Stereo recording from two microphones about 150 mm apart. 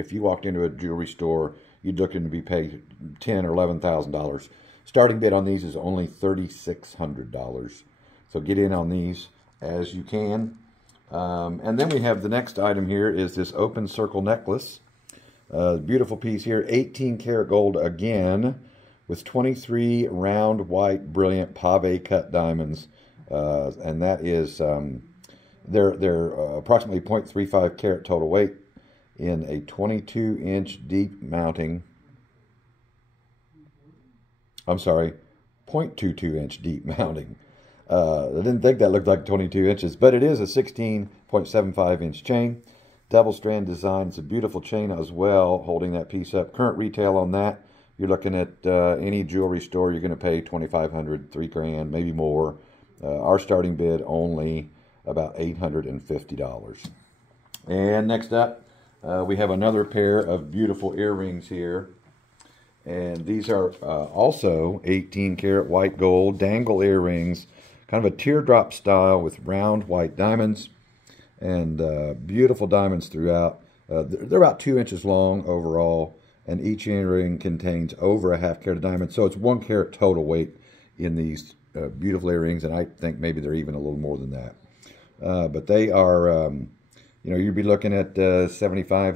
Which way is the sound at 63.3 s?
35° right (ahead or behind).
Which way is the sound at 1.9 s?
40° right (ahead or behind).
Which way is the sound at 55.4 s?
45° right (ahead or behind).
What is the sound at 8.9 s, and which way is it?
Speech, 40° right (ahead or behind).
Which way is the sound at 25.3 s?
45° right (ahead or behind).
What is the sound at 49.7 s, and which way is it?
Speech, 35° left (ahead or behind).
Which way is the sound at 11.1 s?
35° right (ahead or behind).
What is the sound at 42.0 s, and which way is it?
Speech, 20° left (ahead or behind).